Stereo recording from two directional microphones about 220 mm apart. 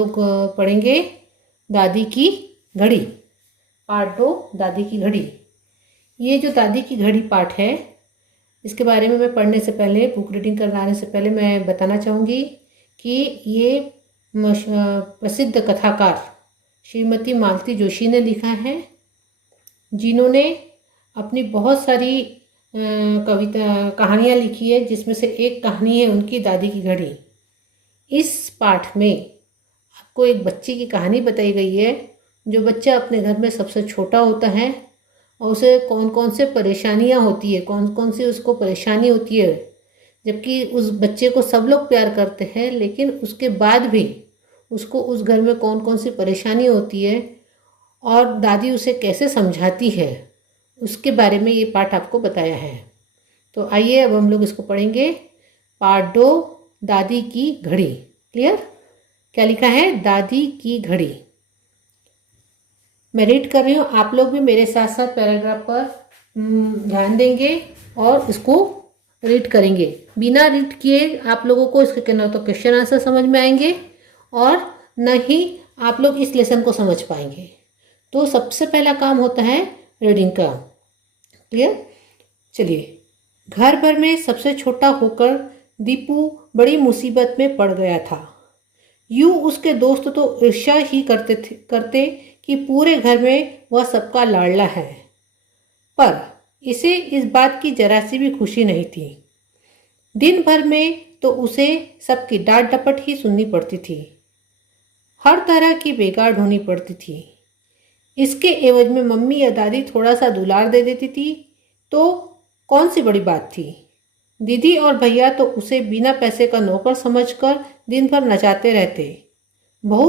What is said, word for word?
लोग पढ़ेंगे दादी की घड़ी, पार्ट दो दादी की घड़ी। ये जो दादी की घड़ी पार्ट है, इसके बारे में मैं पढ़ने से पहले, बुक रीडिंग करवाने से पहले मैं बताना चाहूँगी कि ये प्रसिद्ध कथाकार श्रीमती मालती जोशी ने लिखा है, जिन्होंने अपनी बहुत सारी कविता कहानियाँ लिखी है, जिसमें से एक कहानी है उनकी दादी की घड़ी। इस पाठ में आपको एक बच्ची की कहानी बताई गई है, जो बच्चा अपने घर में सबसे छोटा होता है और उसे कौन कौन से परेशानियां होती है, कौन कौन सी उसको परेशानी होती है, जबकि उस बच्चे को सब लोग प्यार करते हैं, लेकिन उसके बाद भी उसको उस घर में कौन कौन सी परेशानी होती है और दादी उसे कैसे समझाती है, उसके बारे में ये पाठ आपको बताया है। तो आइए अब हम लोग इसको पढ़ेंगे। पार्ट दो दादी की घड़ी। क्लियर? क्या लिखा है? दादी की घड़ी। मैं रीड कर रही हूँ, आप लोग भी मेरे साथ साथ पैराग्राफ पर ध्यान देंगे और इसको रीड करेंगे। बिना रीड किए आप लोगों को इसके न तो क्वेश्चन आंसर समझ में आएंगे और न ही आप लोग इस लेसन को समझ पाएंगे। तो सबसे पहला काम होता है रीडिंग का। क्लियर? चलिए। घर भर में सबसे छोटा होकर दीपू बड़ी मुसीबत में पड़ गया था। यूँ उसके दोस्त तो ईर्ष्या ही करते थे करते कि पूरे घर में वह सबका लाडला है, पर इसे इस बात की जरा सी भी खुशी नहीं थी। दिन भर में तो उसे सबकी डांट डपट ही सुननी पड़ती थी, हर तरह की बेगार ढूंढनी पड़ती थी। इसके एवज में मम्मी या दादी थोड़ा सा दुलार दे देती थी तो कौन सी बड़ी बात थी। दीदी और भैया तो उसे बिना पैसे का नौकर समझकर दिन भर नचाते रहते। बहुत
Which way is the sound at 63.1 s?
40° right (ahead or behind).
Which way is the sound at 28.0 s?
40° right (ahead or behind).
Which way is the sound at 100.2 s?
35° right (ahead or behind).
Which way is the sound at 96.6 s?
40° right (ahead or behind).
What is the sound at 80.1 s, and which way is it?
Speech, 40° right (ahead or behind).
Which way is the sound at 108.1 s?
40° right (ahead or behind).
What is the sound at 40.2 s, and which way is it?
Speech, 40° right (ahead or behind).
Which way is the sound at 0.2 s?
40° right (ahead or behind).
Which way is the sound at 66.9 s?
45° right (ahead or behind).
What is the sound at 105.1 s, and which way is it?
A woman's voice, 40° right (ahead or behind).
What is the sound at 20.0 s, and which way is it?
A woman's voice, 45° right (ahead or behind).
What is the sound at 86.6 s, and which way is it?
Speech, 40° right (ahead or behind).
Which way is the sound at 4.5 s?
35° right (ahead or behind).